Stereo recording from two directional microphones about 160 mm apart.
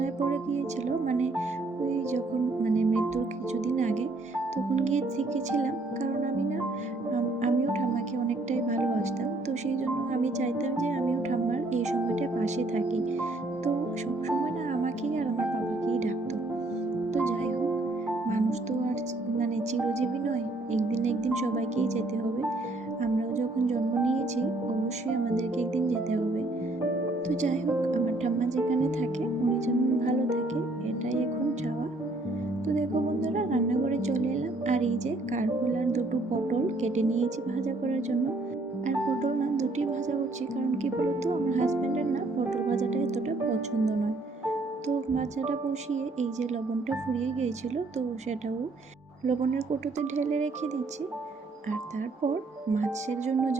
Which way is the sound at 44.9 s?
45° right (ahead or behind).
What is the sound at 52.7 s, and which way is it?
Music, 45° right (ahead or behind).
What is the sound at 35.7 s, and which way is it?
Music, 45° right (ahead or behind).